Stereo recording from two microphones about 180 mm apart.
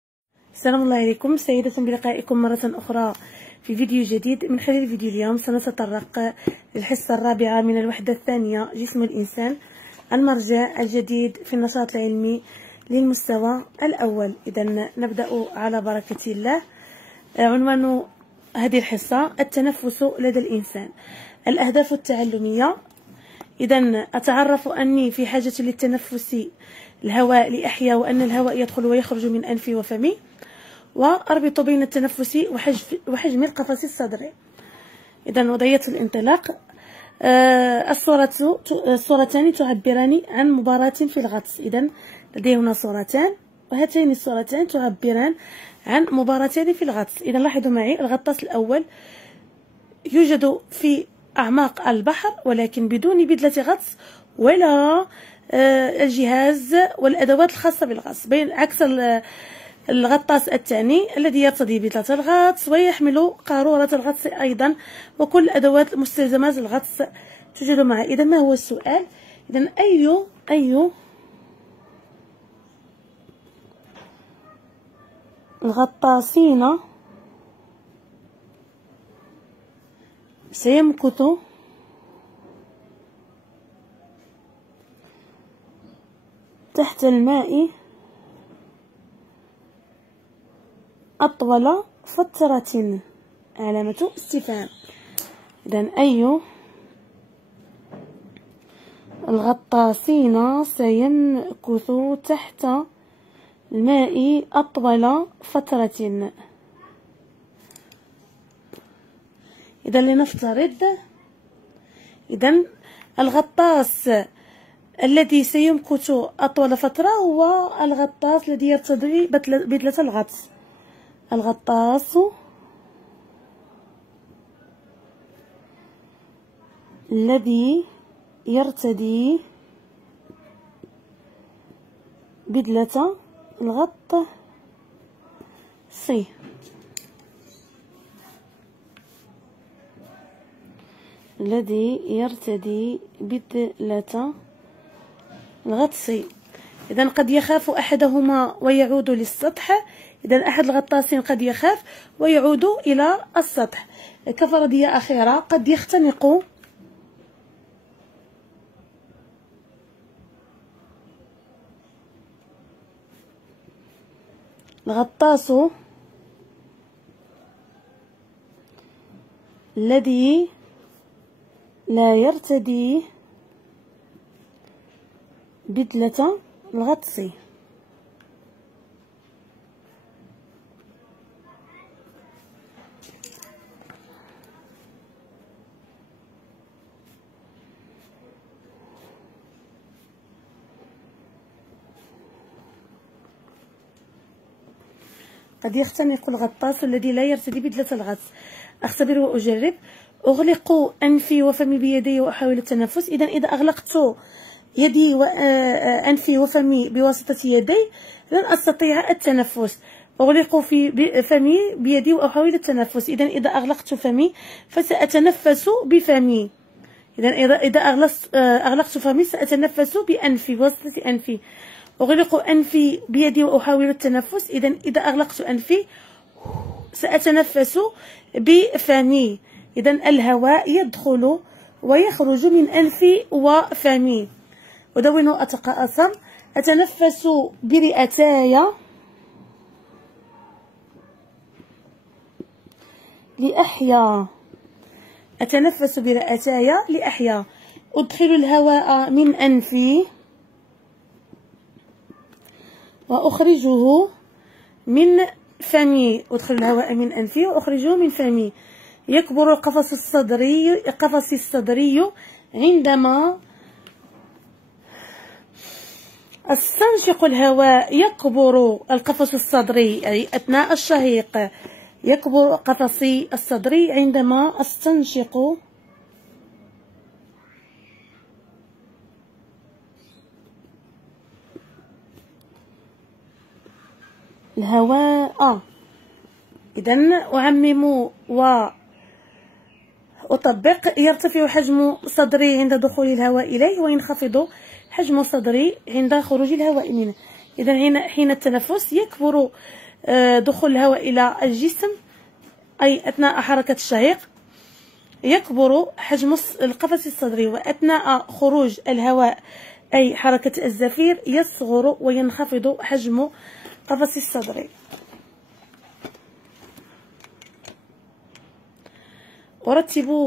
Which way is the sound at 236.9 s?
30° left (ahead or behind).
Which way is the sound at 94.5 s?
15° left (ahead or behind).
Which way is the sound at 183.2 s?
40° left (ahead or behind).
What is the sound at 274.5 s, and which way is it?
A woman's voice, 30° right (ahead or behind).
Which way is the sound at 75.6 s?
15° right (ahead or behind).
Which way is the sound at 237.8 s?
10° left (ahead or behind).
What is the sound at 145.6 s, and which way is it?
A woman's voice, centre (ahead or behind).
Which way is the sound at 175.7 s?
20° right (ahead or behind).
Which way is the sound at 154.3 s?
40° left (ahead or behind).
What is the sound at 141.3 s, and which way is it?
A woman's voice, centre (ahead or behind).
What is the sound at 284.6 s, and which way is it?
Speech, 25° right (ahead or behind).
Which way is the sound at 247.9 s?
35° left (ahead or behind).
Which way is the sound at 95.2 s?
5° right (ahead or behind).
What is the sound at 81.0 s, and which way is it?
Speech, 20° right (ahead or behind).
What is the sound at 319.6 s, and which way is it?
A woman's voice, 5° left (ahead or behind).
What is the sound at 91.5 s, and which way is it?
A woman's voice, 15° right (ahead or behind).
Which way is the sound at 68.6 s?
35° left (ahead or behind).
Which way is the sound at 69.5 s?
50° left (ahead or behind).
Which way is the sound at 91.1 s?
15° right (ahead or behind).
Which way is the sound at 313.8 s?
10° left (ahead or behind).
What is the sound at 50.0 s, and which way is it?
A woman's voice, centre (ahead or behind).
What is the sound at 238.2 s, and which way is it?
A woman's voice, 15° right (ahead or behind).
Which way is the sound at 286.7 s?
15° left (ahead or behind).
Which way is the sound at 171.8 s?
15° right (ahead or behind).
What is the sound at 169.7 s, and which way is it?
A woman's voice, 10° left (ahead or behind).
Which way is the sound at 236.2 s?
15° left (ahead or behind).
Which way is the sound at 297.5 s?
10° right (ahead or behind).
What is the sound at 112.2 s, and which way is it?
Speech, 15° left (ahead or behind).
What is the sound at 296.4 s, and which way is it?
Speech, 10° right (ahead or behind).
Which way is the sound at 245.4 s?
10° left (ahead or behind).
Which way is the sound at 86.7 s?
15° right (ahead or behind).